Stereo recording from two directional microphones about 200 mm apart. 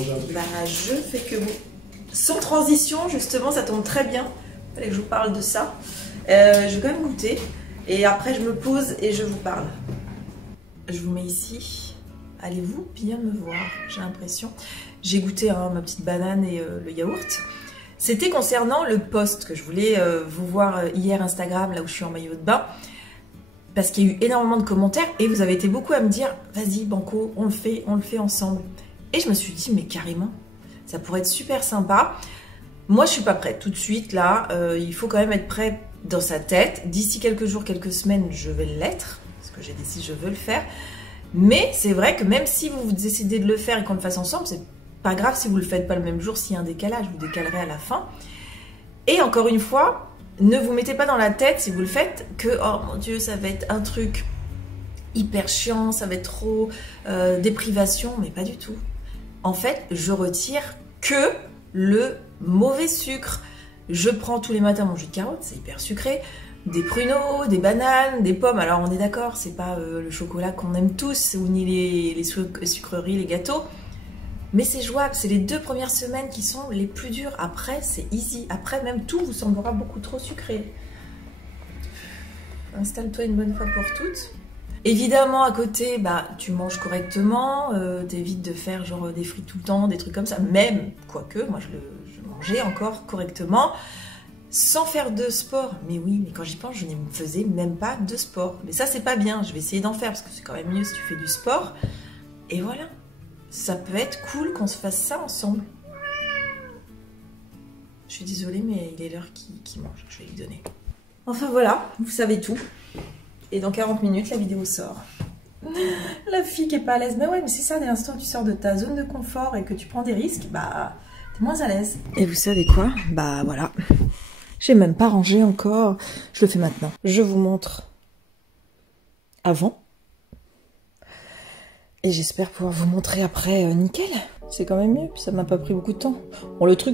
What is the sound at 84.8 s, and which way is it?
Speech, centre (ahead or behind).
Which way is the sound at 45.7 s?
Centre (ahead or behind).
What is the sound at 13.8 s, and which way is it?
A woman's voice, centre (ahead or behind).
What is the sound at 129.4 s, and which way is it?
Speech, 30° right (ahead or behind).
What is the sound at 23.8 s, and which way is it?
Speech, centre (ahead or behind).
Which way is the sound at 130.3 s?
20° right (ahead or behind).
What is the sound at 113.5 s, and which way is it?
Speech, centre (ahead or behind).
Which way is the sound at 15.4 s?
Centre (ahead or behind).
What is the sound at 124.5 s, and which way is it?
Speech, 10° right (ahead or behind).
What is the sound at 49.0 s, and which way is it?
A woman's voice, centre (ahead or behind).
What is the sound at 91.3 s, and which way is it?
Speech, centre (ahead or behind).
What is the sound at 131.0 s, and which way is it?
Speech, 15° right (ahead or behind).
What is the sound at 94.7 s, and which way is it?
Speech, centre (ahead or behind).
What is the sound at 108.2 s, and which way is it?
Speech, centre (ahead or behind).